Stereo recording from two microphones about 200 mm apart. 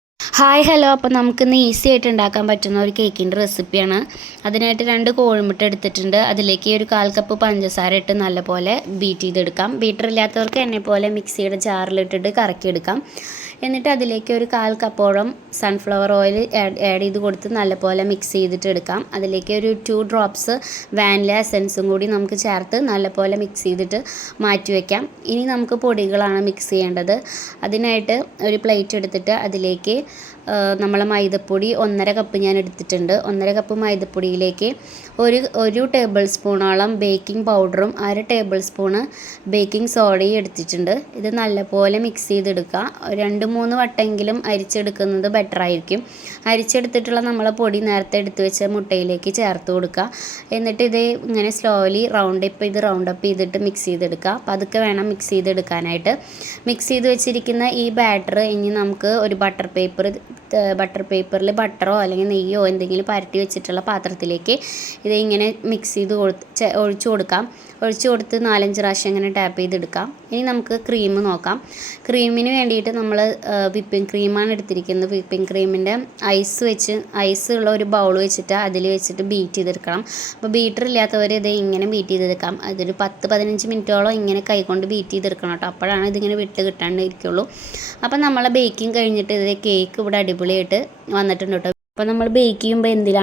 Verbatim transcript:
Hi hello അപ്പോൾ നമുക്കിന്ന് easy ആയിട്ട് ഉണ്ടാക്കാൻ പറ്റുന്ന ഒരു കേക്കിൻ്റെ റെസിപ്പിയാണ്. അതിനായിട്ട് രണ്ട് കോഴിമുട്ട എടുത്തിട്ടുണ്ട്. അതിലേക്ക് ഒരു കാൽ കപ്പ് പഞ്ചസാര ഇട്ട് നല്ലപോലെ ബീറ്റ് ചെയ്തെടുക്കാം. ബീറ്റർ ഇല്ലാത്തവർക്ക് എന്നെ പോലെ മിക്സിയുടെ ജാറിലിട്ടിട്ട് കറക്കിയെടുക്കാം. എന്നിട്ട് അതിലേക്ക് ഒരു കാൽ കപ്പോളം സൺഫ്ലവർ ഓയിൽ ആഡ് ചെയ്ത് കൊടുത്ത് നല്ലപോലെ മിക്സ് ചെയ്തിട്ട് എടുക്കാം. അതിലേക്ക് ഒരു ടു ഡ്രോപ്സ് വാനില എസൻസും കൂടി നമുക്ക് ചേർത്ത് നല്ലപോലെ മിക്സ് ചെയ്തിട്ട് മാറ്റി വയ്ക്കാം. ഇനി നമുക്ക് പൊടികളാണ് മിക്സ് ചെയ്യേണ്ടത്. അതിനായിട്ട് ഒരു പ്ലേറ്റ് എടുത്തിട്ട് അതിലേക്ക് നമ്മൾ മൈദപ്പൊടി ഒന്നര കപ്പ് ഞാൻ എടുത്തിട്ടുണ്ട്. ഒന്നര കപ്പ് മൈദപ്പൊടിയിലേക്ക് ഒരു ഒരു ടേബിൾ സ്പൂണോളം ബേക്കിംഗ് പൗഡറും അര ടേബിൾ സ്പൂണ് ബേക്കിംഗ് സോഡയും എടുത്തിട്ടുണ്ട്. ഇത് നല്ലപോലെ മിക്സ് ചെയ്തെടുക്കുക. രണ്ട് മൂന്ന് വട്ടെങ്കിലും അരിച്ചെടുക്കുന്നത് ബെറ്റർ ആയിരിക്കും. അരിച്ചെടുത്തിട്ടുള്ള നമ്മളെ പൊടി നേരത്തെ എടുത്ത് വെച്ച മുട്ടയിലേക്ക് ചേർത്ത് കൊടുക്കുക. എന്നിട്ട് ഇത് ഇങ്ങനെ സ്ലോലി റൗണ്ട് അപ്പ് ചെയ്ത് റൗണ്ട് അപ്പ് ചെയ്തിട്ട് മിക്സ് ചെയ്തെടുക്കുക. അപ്പോൾ അതൊക്കെ വേണം മിക്സ് ചെയ്തെടുക്കാനായിട്ട്. മിക്സ് ചെയ്ത് വെച്ചിരിക്കുന്ന ഈ ബാറ്റർ ഇനി നമുക്ക് ഒരു ബട്ടർ പേപ്പർ ബട്ടർ പേപ്പറിൽ ബട്ടറോ അല്ലെങ്കിൽ നെയ്യോ എന്തെങ്കിലും പരട്ടി വെച്ചിട്ടുള്ള പാത്രത്തിലേക്ക് ഇത് ഇങ്ങനെ മിക്സ് ചെയ്ത് കൊടുത്ത് ഒഴിച്ചു കൊടുക്കാം. ഒഴിച്ചു കൊടുത്ത് നാലഞ്ച് പ്രാവശ്യം ഇങ്ങനെ ടാപ്പ് ചെയ്തെടുക്കാം. ഇനി നമുക്ക് ക്രീം നോക്കാം. ക്രീമിന് വേണ്ടിയിട്ട് നമ്മൾ വിപ്പിംഗ് ക്രീമാണ് എടുത്തിരിക്കുന്നത്. വിപ്പിംഗ് ക്രീമിൻ്റെ ഐസ് വെച്ച് ഐസ് ഉള്ള ഒരു ബൗൾ വെച്ചിട്ട് അതിൽ വെച്ചിട്ട് ബീറ്റ് ചെയ്തെടുക്കണം. അപ്പോൾ ബീറ്റർ ഇല്ലാത്തവർ ഇത് ഇങ്ങനെ ബീറ്റ് ചെയ്തെടുക്കാം. അതൊരു പത്ത് പതിനഞ്ച് മിനിറ്റോളം ഇങ്ങനെ കൈകൊണ്ട് ബീറ്റ് ചെയ്തെടുക്കണം കേട്ടോ. അപ്പോഴാണ് ഇതിങ്ങനെ വിട്ട് കിട്ടാണ്ടിരിക്കുള്ളൂ. അപ്പം നമ്മൾ ബേക്കിംഗ് കഴിഞ്ഞിട്ട് ഇത് കേക്ക് ഇവിടെ അടിപൊളിയായിട്ട് വന്നിട്ടുണ്ട് കേട്ടോ. അപ്പോൾ നമ്മൾ ബേക്ക് ചെയ്യുമ്പോൾ എന്തിലാണ്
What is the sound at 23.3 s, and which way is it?
A woman's voice, 10° right (ahead or behind).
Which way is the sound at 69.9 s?
15° right (ahead or behind).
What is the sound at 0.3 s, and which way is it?
A woman's voice, 10° right (ahead or behind).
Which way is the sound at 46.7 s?
10° right (ahead or behind).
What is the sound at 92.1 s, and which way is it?
A woman's voice, 10° left (ahead or behind).